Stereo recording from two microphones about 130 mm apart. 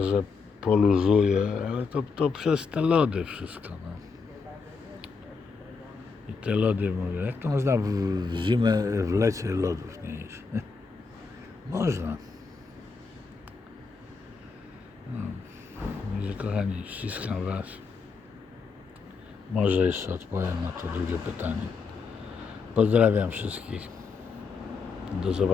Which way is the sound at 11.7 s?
20° right (ahead or behind).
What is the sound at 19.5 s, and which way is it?
Speech, 10° right (ahead or behind).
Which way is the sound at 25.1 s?
5° right (ahead or behind).